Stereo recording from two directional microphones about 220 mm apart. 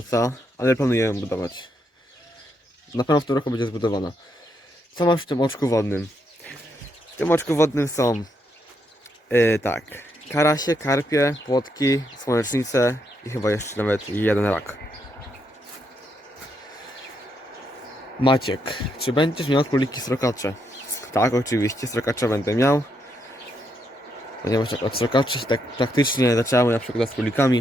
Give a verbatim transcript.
Co? Ale planuję ją budować. Na pewno w tym roku będzie zbudowana. Co masz w tym oczku wodnym? W tym oczku wodnym są yy, tak, karasie, karpie, płotki, słonecznice i chyba jeszcze nawet jeden rak. Maciek, czy będziesz miał króliki srokacze? Tak, oczywiście, srokacze będę miał. Ponieważ tak od srokaczy się tak praktycznie zaczęła moja przygoda z królikami.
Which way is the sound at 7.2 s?
10° left (ahead or behind).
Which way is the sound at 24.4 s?
20° left (ahead or behind).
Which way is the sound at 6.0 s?
5° left (ahead or behind).